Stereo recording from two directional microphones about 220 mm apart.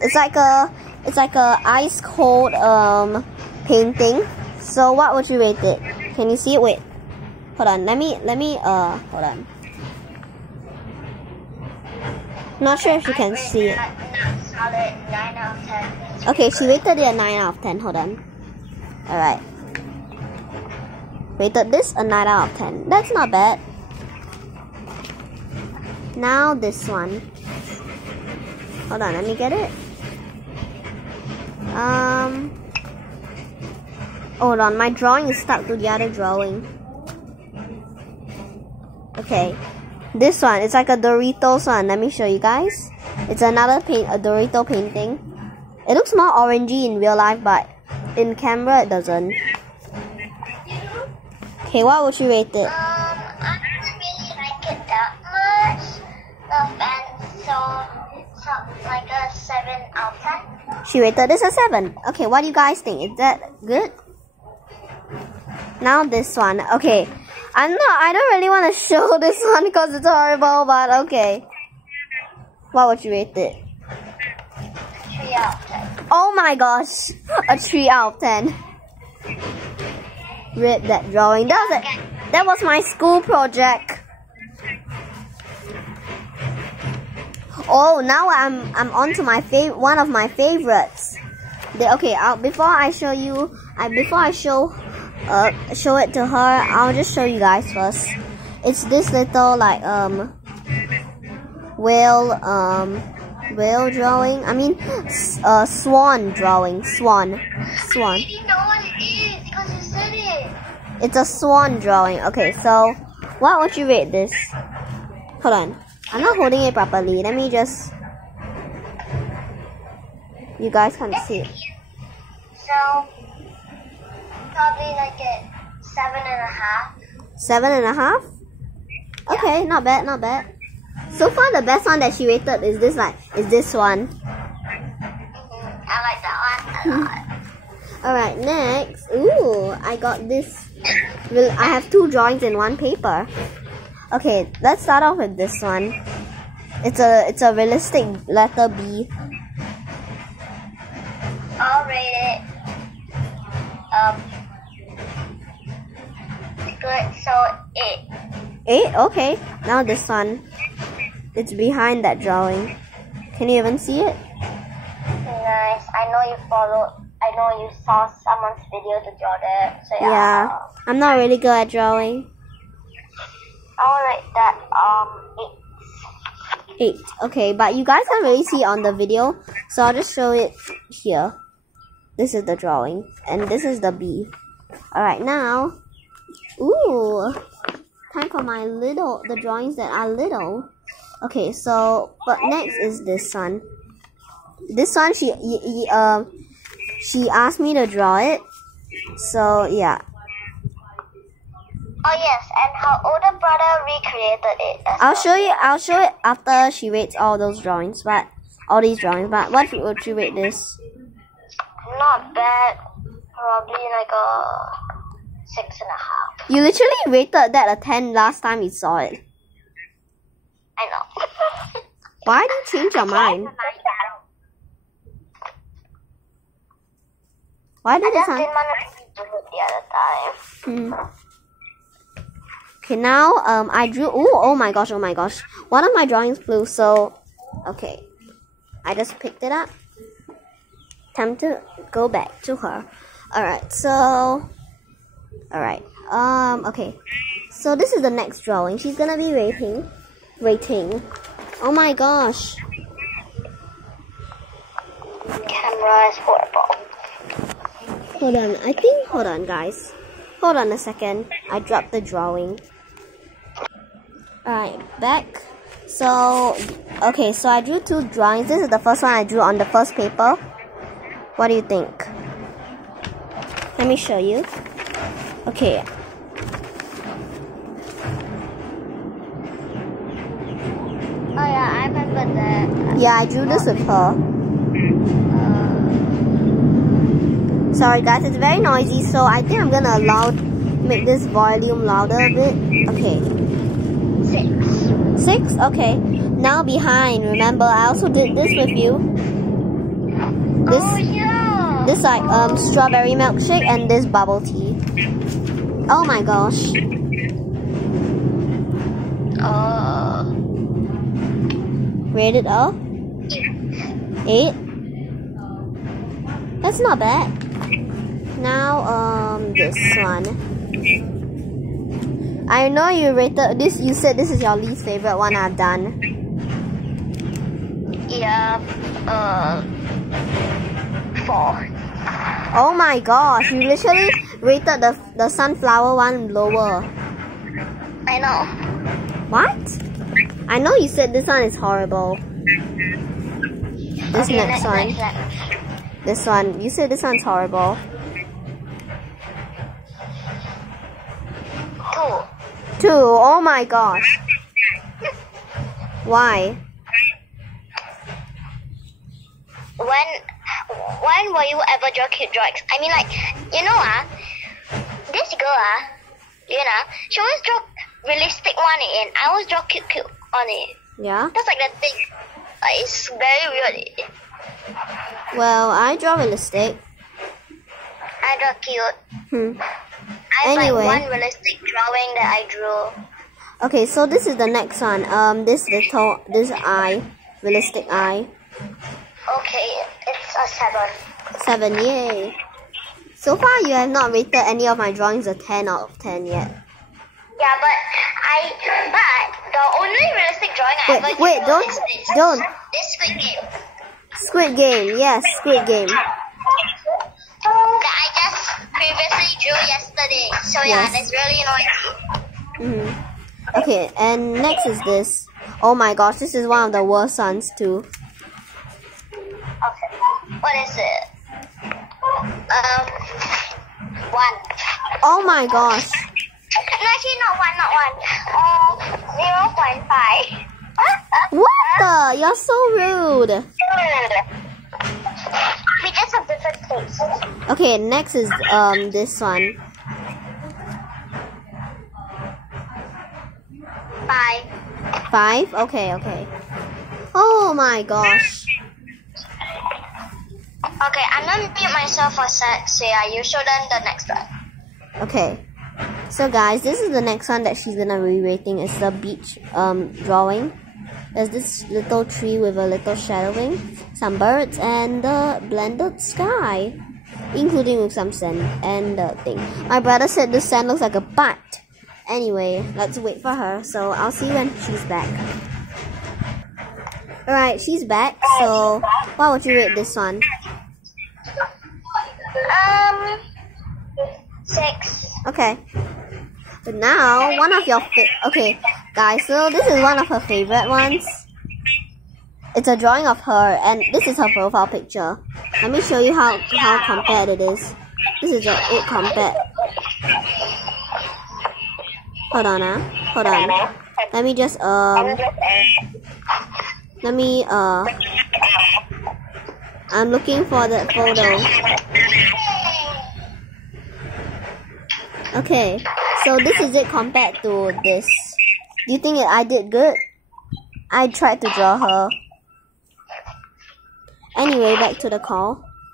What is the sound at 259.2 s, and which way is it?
Speech, 5° right (ahead or behind).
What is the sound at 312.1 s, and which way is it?
A woman's voice, 20° right (ahead or behind).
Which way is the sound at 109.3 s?
15° left (ahead or behind).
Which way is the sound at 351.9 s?
Centre (ahead or behind).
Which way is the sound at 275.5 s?
35° right (ahead or behind).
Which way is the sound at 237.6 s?
15° right (ahead or behind).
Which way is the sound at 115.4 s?
25° right (ahead or behind).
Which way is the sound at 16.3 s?
20° right (ahead or behind).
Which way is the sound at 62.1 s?
15° right (ahead or behind).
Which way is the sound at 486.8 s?
15° right (ahead or behind).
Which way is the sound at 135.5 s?
5° right (ahead or behind).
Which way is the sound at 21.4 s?
20° right (ahead or behind).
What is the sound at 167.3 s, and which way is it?
Speech, 5° right (ahead or behind).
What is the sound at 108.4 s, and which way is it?
Music, 20° left (ahead or behind).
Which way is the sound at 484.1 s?
10° right (ahead or behind).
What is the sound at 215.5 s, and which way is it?
Speech, 20° left (ahead or behind).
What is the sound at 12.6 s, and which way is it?
A woman's voice, 30° right (ahead or behind).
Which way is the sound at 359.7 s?
Centre (ahead or behind).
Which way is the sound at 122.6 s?
10° right (ahead or behind).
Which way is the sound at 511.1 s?
15° right (ahead or behind).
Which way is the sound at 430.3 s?
Centre (ahead or behind).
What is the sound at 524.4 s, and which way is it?
Speech, 5° right (ahead or behind).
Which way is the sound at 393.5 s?
15° right (ahead or behind).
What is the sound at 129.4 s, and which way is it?
A woman's voice, 15° right (ahead or behind).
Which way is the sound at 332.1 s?
Centre (ahead or behind).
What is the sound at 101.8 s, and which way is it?
A woman's voice, 15° right (ahead or behind).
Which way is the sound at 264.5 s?
20° right (ahead or behind).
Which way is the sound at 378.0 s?
Centre (ahead or behind).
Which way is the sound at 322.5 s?
15° right (ahead or behind).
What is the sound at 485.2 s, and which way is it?
A woman's voice, 10° right (ahead or behind).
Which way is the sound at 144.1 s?
10° right (ahead or behind).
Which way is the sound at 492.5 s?
15° right (ahead or behind).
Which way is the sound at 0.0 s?
15° right (ahead or behind).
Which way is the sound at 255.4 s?
35° left (ahead or behind).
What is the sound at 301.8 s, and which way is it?
A woman's voice, 25° right (ahead or behind).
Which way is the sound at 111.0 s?
15° right (ahead or behind).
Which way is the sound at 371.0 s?
25° right (ahead or behind).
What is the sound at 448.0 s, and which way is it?
A woman's voice, centre (ahead or behind).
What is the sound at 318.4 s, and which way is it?
A woman's voice, 20° right (ahead or behind).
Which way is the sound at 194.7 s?
15° right (ahead or behind).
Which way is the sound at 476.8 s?
15° right (ahead or behind).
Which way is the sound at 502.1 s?
10° right (ahead or behind).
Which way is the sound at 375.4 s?
20° right (ahead or behind).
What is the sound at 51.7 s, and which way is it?
A woman's voice, 20° right (ahead or behind).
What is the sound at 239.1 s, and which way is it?
Speech, 15° right (ahead or behind).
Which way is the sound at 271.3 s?
15° right (ahead or behind).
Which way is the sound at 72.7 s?
10° right (ahead or behind).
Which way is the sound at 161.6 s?
10° right (ahead or behind).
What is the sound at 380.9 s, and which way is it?
A woman's voice, centre (ahead or behind).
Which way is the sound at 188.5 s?
20° right (ahead or behind).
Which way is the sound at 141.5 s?
5° right (ahead or behind).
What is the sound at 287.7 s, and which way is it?
A woman's voice, 15° right (ahead or behind).